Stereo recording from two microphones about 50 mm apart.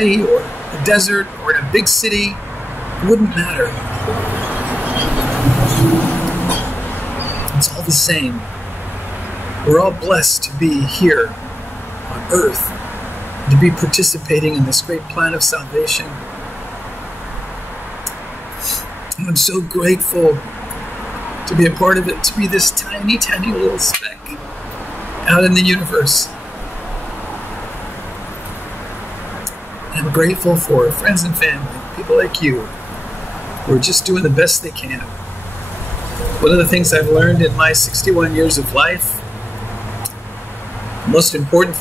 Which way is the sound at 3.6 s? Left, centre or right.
Left.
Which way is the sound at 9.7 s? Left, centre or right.
Centre.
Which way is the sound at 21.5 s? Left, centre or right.
Centre.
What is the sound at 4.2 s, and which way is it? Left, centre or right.
Vehicle, right.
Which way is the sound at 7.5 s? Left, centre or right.
Centre.